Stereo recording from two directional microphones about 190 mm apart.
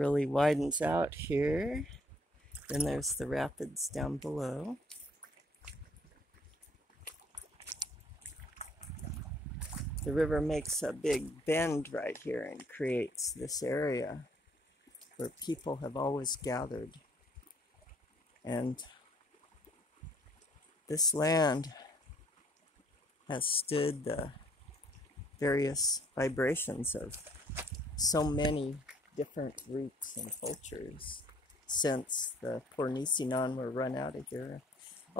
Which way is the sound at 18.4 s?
25° left (ahead or behind).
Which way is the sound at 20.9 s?
20° left (ahead or behind).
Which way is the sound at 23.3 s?
25° left (ahead or behind).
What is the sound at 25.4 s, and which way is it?
Speech, 20° left (ahead or behind).